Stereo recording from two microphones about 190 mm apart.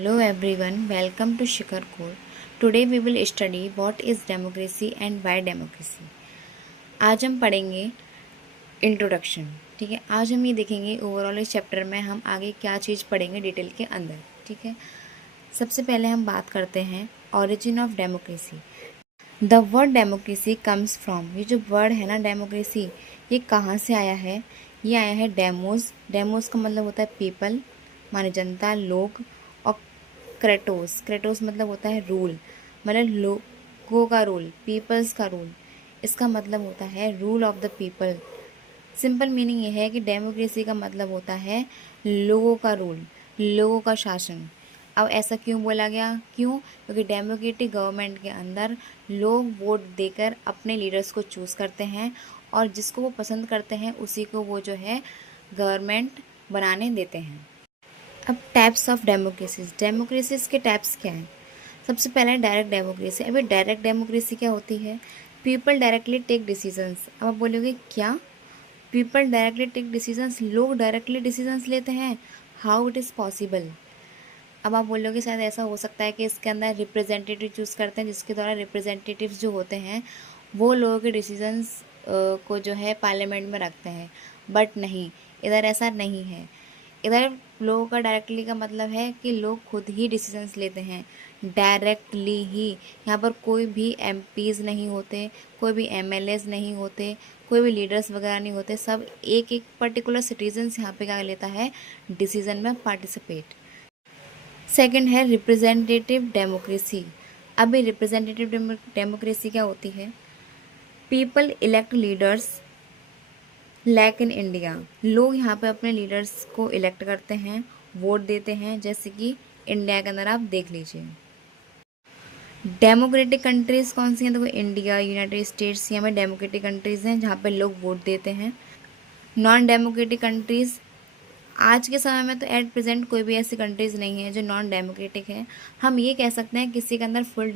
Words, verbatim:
Hello everyone, welcome to Shikhar Kaur. Today we will study what is democracy and why democracy. आज हम पढ़ेंगे introduction. ठीक है, आज हम ये देखेंगे ओवरऑल इस चैप्टर में हम आगे क्या चीज़ पढ़ेंगे डिटेल के अंदर. ठीक है, सबसे पहले हम बात करते हैं origin of democracy. The word democracy comes from, ये जो वर्ड है ना डेमोक्रेसी, ये कहाँ से आया है? ये आया है डेमोस. डेमोस का मतलब होता है पीपल, माने जनता, लोग, और क्रेटोस. क्रेटोस मतलब होता है रूल, मतलब लोगों का रूल, पीपल्स का रूल. इसका मतलब होता है rule of the people. Simple meaning ये है कि डेमोक्रेसी का मतलब होता है लोगों का रूल, लोगों का शासन. अब ऐसा क्यों बोला गया? क्यों? क्योंकि डेमोक्रेटिक गवर्नमेंट के अंदर लोग वोट देकर अपने लीडर्स को चूज़ करते हैं और जिसको वो पसंद करते हैं उसी को वो जो है गवर्नमेंट बनाने देते हैं. अब टाइप्स ऑफ डेमोक्रेसीज. डेमोक्रेसीज के टाइप्स क्या हैं? सबसे पहले डायरेक्ट डेमोक्रेसी. अभी डायरेक्ट डेमोक्रेसी क्या होती है? People directly take decisions. अब आप बोलोगे क्या? पीपल डायरेक्टली टेक डिसीजंस, लोग डायरेक्टली डिसीजंस लेते हैं? How it is possible? अब आप बोलोगे शायद ऐसा हो सकता है कि इसके अंदर रिप्रेजेंटेटिव चूज़ करते हैं, जिसके द्वारा रिप्रेजेंटेटिव्स जो होते हैं वो लोगों के डिसीजंस को जो है पार्लियामेंट में रखते हैं. बट नहीं, इधर ऐसा नहीं है. इधर लोगों का डायरेक्टली का मतलब है कि लोग खुद ही डिसीजंस लेते हैं, डायरेक्टली ही. यहाँ पर कोई भी एमपीज़ नहीं होते, कोई भी एमएलएज नहीं होते, कोई भी लीडर्स वगैरह नहीं होते. सब एक एक पर्टिकुलर सिटीजन्स यहाँ पे क्या लेता है, डिसीजन में पार्टिसिपेट. सेकंड है रिप्रेजेंटेटिव डेमोक्रेसी. अभी रिप्रेजेंटेटिव डेमोक्रेसी क्या होती है? People elect leaders like in India. लोग यहाँ पे अपने लीडर्स को इलेक्ट करते हैं, वोट देते हैं, जैसे कि इंडिया के अंदर आप देख लीजिए. डेमोक्रेटिक कंट्रीज़ कौन सी हैं? देखो इंडिया, यूनाइटेड स्टेट्स, यहाँ में डेमोक्रेटिक कंट्रीज़ हैं जहाँ पे लोग वोट देते हैं. नॉन डेमोक्रेटिक कंट्रीज़ आज के समय में तो एट प्रेजेंट कोई भी ऐसी कंट्रीज़ नहीं है जो नॉन डेमोक्रेटिक है. हम ये कह सकते हैं किसी के अंदर फुल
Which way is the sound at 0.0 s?
40° right (ahead or behind).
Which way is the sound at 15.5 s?
45° right (ahead or behind).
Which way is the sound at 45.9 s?
40° right (ahead or behind).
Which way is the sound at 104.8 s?
45° right (ahead or behind).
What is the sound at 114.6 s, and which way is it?
A woman's voice, 55° right (ahead or behind).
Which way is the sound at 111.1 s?
55° right (ahead or behind).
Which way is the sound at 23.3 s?
40° right (ahead or behind).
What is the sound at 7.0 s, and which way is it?
A woman's voice, 35° right (ahead or behind).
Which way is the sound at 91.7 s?
45° right (ahead or behind).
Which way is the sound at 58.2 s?
45° right (ahead or behind).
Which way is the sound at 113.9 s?
55° right (ahead or behind).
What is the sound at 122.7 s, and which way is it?
A woman's voice, 50° right (ahead or behind).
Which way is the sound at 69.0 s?
45° right (ahead or behind).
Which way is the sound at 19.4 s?
40° right (ahead or behind).